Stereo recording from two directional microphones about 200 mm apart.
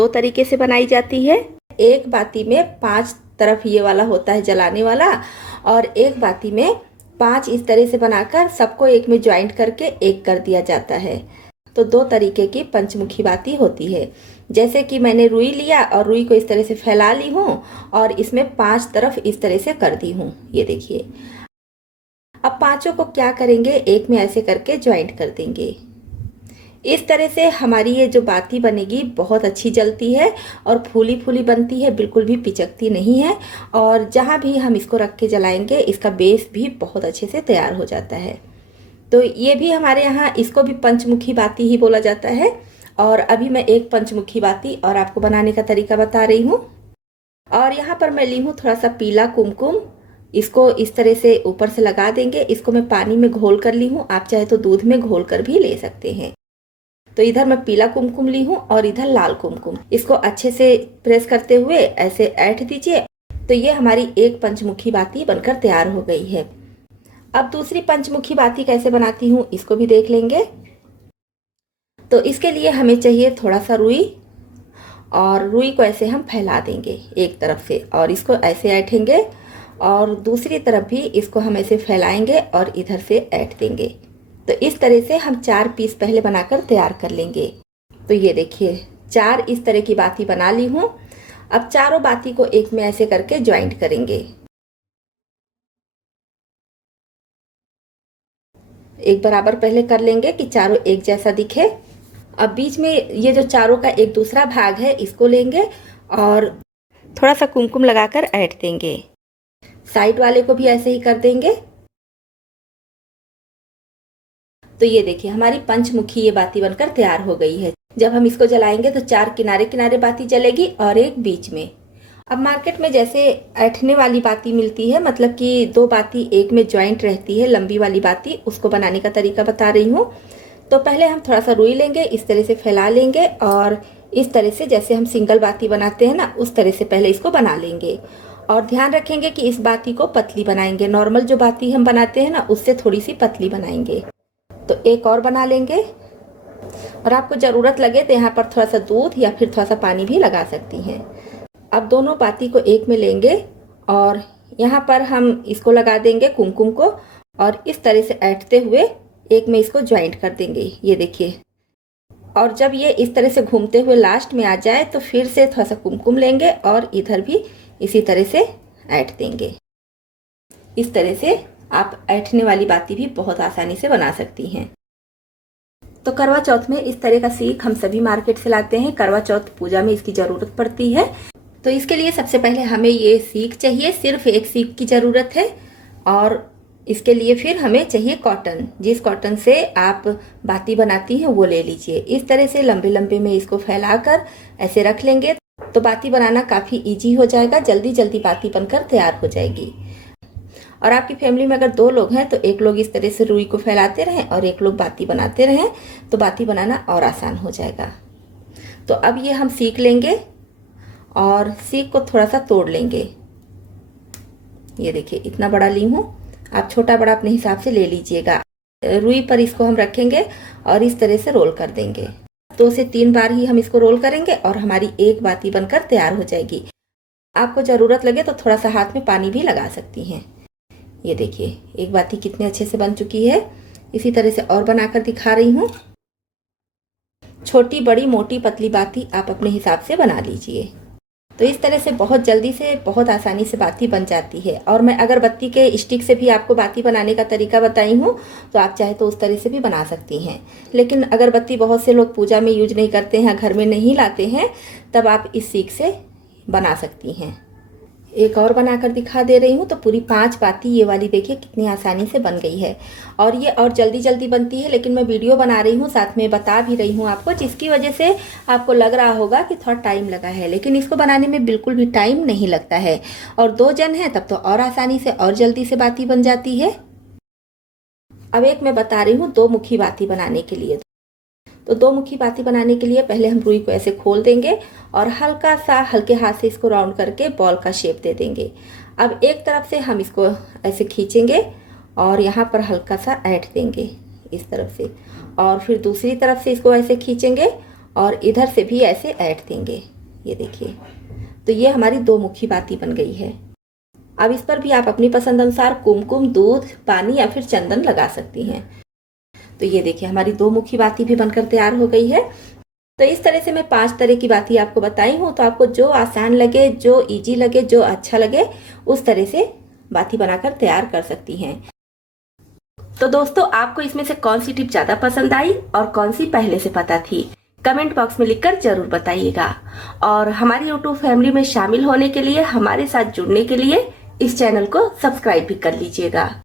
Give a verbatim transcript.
दो तरीके से बनाई जाती है। एक बाती में पांच तरफ ये वाला होता है जलाने वाला, और एक बाती में पांच इस तरह से बनाकर सबको एक में ज्वाइंट करके एक कर दिया जाता है। तो दो तरीके की पंचमुखी बाती होती है। जैसे कि मैंने रुई लिया और रुई को इस तरह से फैला ली हूँ और इसमें पांच तरफ इस तरह से कर दी हूँ। ये देखिए, अब पांचों को क्या करेंगे, एक में ऐसे करके ज्वाइंट कर देंगे। इस तरह से हमारी ये जो बाती बनेगी बहुत अच्छी जलती है और फूली फूली बनती है, बिल्कुल भी पिचकती नहीं है। और जहाँ भी हम इसको रख के जलाएंगे इसका बेस भी बहुत अच्छे से तैयार हो जाता है। तो ये भी हमारे यहाँ इसको भी पंचमुखी बाती ही बोला जाता है। और अभी मैं एक पंचमुखी बाती और आपको बनाने का तरीका बता रही हूँ। और यहाँ पर मैं ली हूँ थोड़ा सा पीला कुमकुम, इसको इस तरह से ऊपर से लगा देंगे। इसको मैं पानी में घोल कर ली हूँ, आप चाहे तो दूध में घोल कर भी ले सकते हैं। तो इधर मैं पीला कुमकुम ली हूँ और इधर लाल कुमकुम। इसको अच्छे से प्रेस करते हुए ऐसे ऐंठ दीजिए। तो ये हमारी एक पंचमुखी बाती बनकर तैयार हो गई है। अब दूसरी पंचमुखी बाती कैसे बनाती हूँ इसको भी देख लेंगे। तो इसके लिए हमें चाहिए थोड़ा सा रुई, और रुई को ऐसे हम फैला देंगे एक तरफ से और इसको ऐसे ऐंठेंगे, और दूसरी तरफ भी इसको हम ऐसे फैलाएंगे और इधर से ऐंठ देंगे। तो इस तरह से हम चार पीस पहले बनाकर तैयार कर लेंगे। तो ये देखिए, चार इस तरह की बाती बना ली हूँ। अब चारों बाती को एक में ऐसे करके ज्वाइंट करेंगे। एक बराबर पहले कर लेंगे कि चारों एक जैसा दिखे। अब बीच में ये जो चारों का एक दूसरा भाग है इसको लेंगे और थोड़ा सा कुमकुम लगाकर ऐंठ देंगे। साइड वाले को भी ऐसे ही कर देंगे। तो ये देखिए, हमारी पंचमुखी ये बाती बनकर तैयार हो गई है। जब हम इसको जलाएंगे तो चार किनारे किनारे बाती जलेगी और एक बीच में। अब मार्केट में जैसे ऐंठने वाली बाती मिलती है, मतलब कि दो बाती एक में ज्वाइंट रहती है, लंबी वाली बाती, उसको बनाने का तरीका बता रही हूँ। तो पहले हम थोड़ा सा रुई लेंगे, इस तरह से फैला लेंगे और इस तरह से जैसे हम सिंगल बाती बनाते हैं ना, उस तरह से पहले इसको बना लेंगे। और ध्यान रखेंगे कि इस बाती को पतली बनाएंगे। नॉर्मल जो बाती हम बनाते हैं ना, उससे थोड़ी सी पतली बनाएंगे। तो एक और बना लेंगे, और आपको ज़रूरत लगे तो यहाँ पर थोड़ा सा दूध या फिर थोड़ा सा पानी भी लगा सकती हैं। अब दोनों बाती को एक में लेंगे और यहाँ पर हम इसको लगा देंगे कुमकुम को, और इस तरह से ऐंठते हुए एक में इसको ज्वाइंट कर देंगे। ये देखिए, और जब ये इस तरह से घूमते हुए लास्ट में आ जाए तो फिर से थोड़ा सा कुमकुम लेंगे और इधर भी इसी तरह से ऐंठ देंगे। इस तरह से आप ऐंठने वाली बाती भी बहुत आसानी से बना सकती हैं। तो करवा चौथ में इस तरह का सीख हम सभी मार्केट से लाते हैं। करवा चौथ पूजा में इसकी ज़रूरत पड़ती है। तो इसके लिए सबसे पहले हमें ये सीख चाहिए, सिर्फ एक सीख की ज़रूरत है। और इसके लिए फिर हमें चाहिए कॉटन। जिस कॉटन से आप बाती बनाती हैं वो ले लीजिए। इस तरह से लंबे लंबे में इसको फैलाकर ऐसे रख लेंगे तो बाती बनाना काफ़ी इजी हो जाएगा, जल्दी जल्दी बाती बनकर तैयार हो जाएगी। और आपकी फैमिली में अगर दो लोग हैं तो एक लोग इस तरह से रुई को फैलाते रहें और एक लोग बाती बनाते रहें, तो बाती बनाना और आसान हो जाएगा। तो अब ये हम सीख लेंगे और सीख को थोड़ा सा तोड़ लेंगे। ये देखिए इतना बड़ा ली हूँ, आप छोटा बड़ा अपने हिसाब से ले लीजिएगा। रुई पर इसको हम रखेंगे और इस तरह से रोल कर देंगे। दो से तीन बार ही हम इसको रोल करेंगे और हमारी एक बाती बनकर तैयार हो जाएगी। आपको ज़रूरत लगे तो थोड़ा सा हाथ में पानी भी लगा सकती हैं। ये देखिए एक बाती कितने अच्छे से बन चुकी है। इसी तरह से और बनाकर दिखा रही हूँ। छोटी बड़ी मोटी पतली बाती आप अपने हिसाब से बना लीजिए। तो इस तरह से बहुत जल्दी से बहुत आसानी से बाती बन जाती है। और मैं अगरबत्ती के स्टिक से भी आपको बाती बनाने का तरीका बताई हूँ, तो आप चाहे तो उस तरह से भी बना सकती हैं। लेकिन अगरबत्ती बहुत से लोग पूजा में यूज नहीं करते हैं, घर में नहीं लाते हैं, तब आप इस सीख से बना सकती हैं। एक और बनाकर दिखा दे रही हूँ। तो पूरी पांच बाती ये वाली देखिए कितनी आसानी से बन गई है। और ये और जल्दी जल्दी बनती है, लेकिन मैं वीडियो बना रही हूँ, साथ में बता भी रही हूँ आपको, जिसकी वजह से आपको लग रहा होगा कि थोड़ा टाइम लगा है, लेकिन इसको बनाने में बिल्कुल भी टाइम नहीं लगता है। और दो जन हैं तब तो और आसानी से और जल्दी से बाती बन जाती है। अब एक मैं बता रही हूँ दो मुखी बाती बनाने के लिए। तो दो मुखी बाती बनाने के लिए पहले हम रुई को ऐसे खोल देंगे और हल्का सा हल्के हाथ से इसको राउंड करके बॉल का शेप दे देंगे। अब एक तरफ से हम इसको ऐसे खींचेंगे और यहाँ पर हल्का सा ऐंठ देंगे इस तरफ से, और फिर दूसरी तरफ से इसको ऐसे खींचेंगे और इधर से भी ऐसे ऐंठ देंगे। ये देखिए, तो ये हमारी दो मुखी बाती बन गई है। अब इस पर भी आप अपनी पसंद अनुसार कुमकुम, दूध, पानी या फिर चंदन लगा सकती हैं। तो ये देखिए हमारी दो मुखी बाती भी बनकर तैयार हो गई है। तो इस तरह से मैं पांच तरह की बाती आपको बताई हूँ। तो आपको जो आसान लगे, जो इजी लगे, जो अच्छा लगे, उस तरह से बाती बनाकर तैयार कर सकती हैं। तो दोस्तों, आपको इसमें से कौन सी टिप ज्यादा पसंद आई और कौन सी पहले से पता थी, कमेंट बॉक्स में लिखकर जरूर बताइएगा। और हमारी यूट्यूब फैमिली में शामिल होने के लिए, हमारे साथ जुड़ने के लिए इस चैनल को सब्सक्राइब भी कर लीजिएगा।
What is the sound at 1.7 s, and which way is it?
A woman's voice, 45° right (ahead or behind).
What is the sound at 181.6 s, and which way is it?
A woman's voice, 40° right (ahead or behind).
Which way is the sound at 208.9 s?
45° right (ahead or behind).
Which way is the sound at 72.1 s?
45° right (ahead or behind).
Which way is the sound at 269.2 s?
40° right (ahead or behind).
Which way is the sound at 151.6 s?
45° right (ahead or behind).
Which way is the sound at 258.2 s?
45° right (ahead or behind).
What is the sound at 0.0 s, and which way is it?
A woman's voice, 5° left (ahead or behind).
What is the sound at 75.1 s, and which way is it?
Speech, 45° right (ahead or behind).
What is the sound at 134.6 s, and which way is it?
A woman's voice, 40° right (ahead or behind).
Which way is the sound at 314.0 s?
45° right (ahead or behind).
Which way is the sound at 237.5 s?
40° right (ahead or behind).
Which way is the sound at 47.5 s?
45° right (ahead or behind).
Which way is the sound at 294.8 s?
45° right (ahead or behind).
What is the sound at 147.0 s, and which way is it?
A woman's voice, 40° right (ahead or behind).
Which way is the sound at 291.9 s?
45° right (ahead or behind).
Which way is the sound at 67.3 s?
40° right (ahead or behind).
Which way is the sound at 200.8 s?
45° right (ahead or behind).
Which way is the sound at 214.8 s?
45° right (ahead or behind).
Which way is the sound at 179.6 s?
15° right (ahead or behind).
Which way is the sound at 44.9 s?
45° right (ahead or behind).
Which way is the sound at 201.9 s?
45° right (ahead or behind).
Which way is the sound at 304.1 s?
45° right (ahead or behind).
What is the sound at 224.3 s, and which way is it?
Speech, 45° right (ahead or behind).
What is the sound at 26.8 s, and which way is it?
A woman's voice, 45° right (ahead or behind).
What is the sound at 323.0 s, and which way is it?
A woman's voice, centre (ahead or behind).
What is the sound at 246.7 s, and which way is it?
A woman's voice, 45° right (ahead or behind).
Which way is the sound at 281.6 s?
45° right (ahead or behind).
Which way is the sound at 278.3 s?
45° right (ahead or behind).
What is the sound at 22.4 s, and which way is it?
A woman's voice, 45° right (ahead or behind).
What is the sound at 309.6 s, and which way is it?
A woman's voice, 40° right (ahead or behind).